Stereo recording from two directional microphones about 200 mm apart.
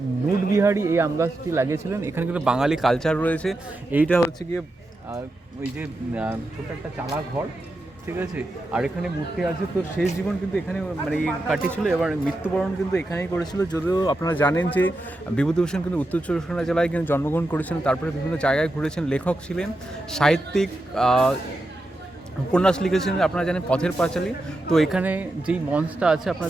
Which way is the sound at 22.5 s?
5° left (ahead or behind).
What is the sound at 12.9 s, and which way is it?
Speech, 15° left (ahead or behind).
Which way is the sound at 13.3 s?
15° left (ahead or behind).